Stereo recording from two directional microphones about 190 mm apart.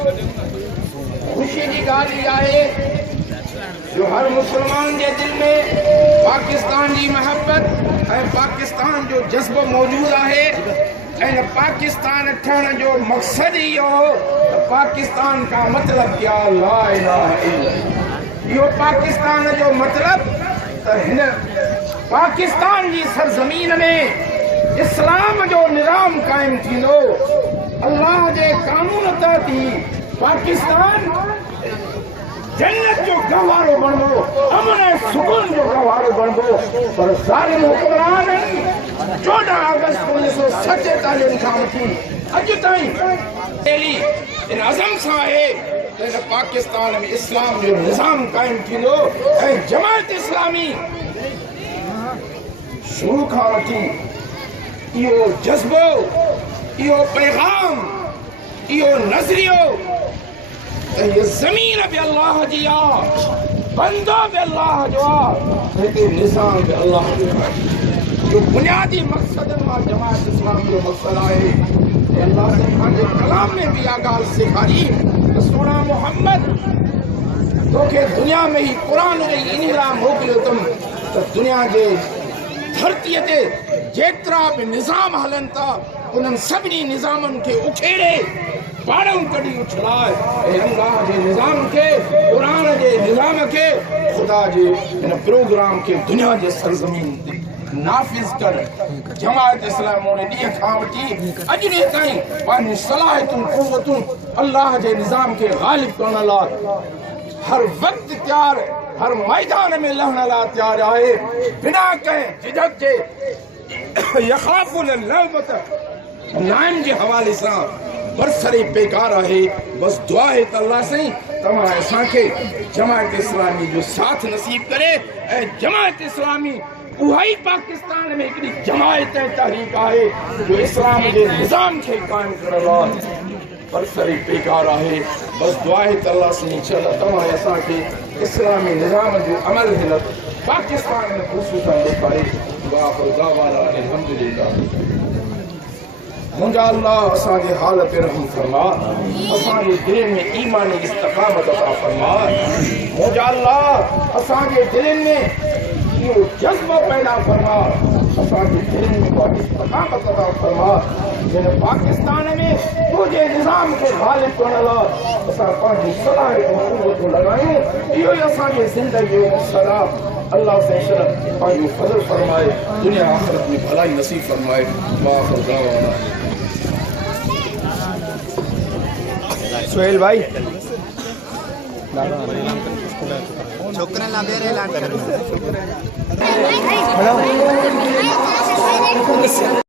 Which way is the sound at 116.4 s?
60° right (ahead or behind).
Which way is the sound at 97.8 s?
25° right (ahead or behind).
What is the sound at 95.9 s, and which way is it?
Speech, 50° right (ahead or behind).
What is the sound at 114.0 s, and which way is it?
Speech, 40° right (ahead or behind).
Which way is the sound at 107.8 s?
20° right (ahead or behind).